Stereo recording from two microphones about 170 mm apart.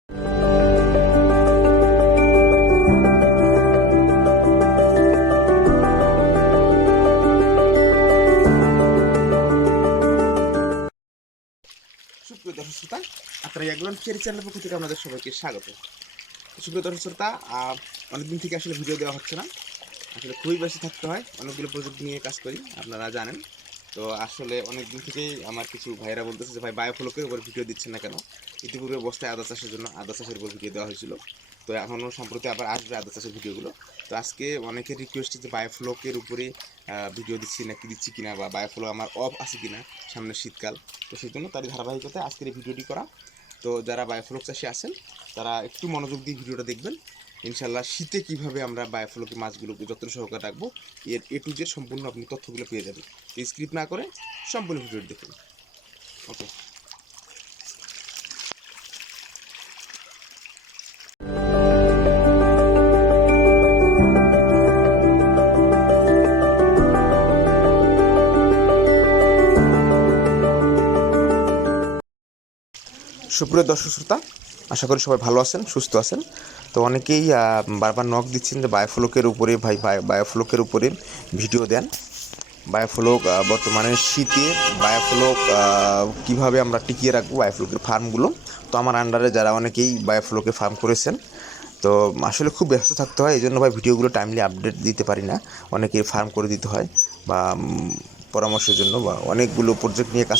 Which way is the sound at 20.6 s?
20° right (ahead or behind).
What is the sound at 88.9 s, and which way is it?
Speech, 10° left (ahead or behind).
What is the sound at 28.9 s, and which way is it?
Speech, 5° right (ahead or behind).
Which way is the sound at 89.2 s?
20° left (ahead or behind).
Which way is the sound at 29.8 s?
20° right (ahead or behind).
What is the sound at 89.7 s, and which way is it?
Speech, centre (ahead or behind).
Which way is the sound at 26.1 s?
10° right (ahead or behind).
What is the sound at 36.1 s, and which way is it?
Speech, 20° right (ahead or behind).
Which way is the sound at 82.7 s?
10° left (ahead or behind).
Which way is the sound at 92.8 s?
20° left (ahead or behind).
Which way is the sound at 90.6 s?
5° left (ahead or behind).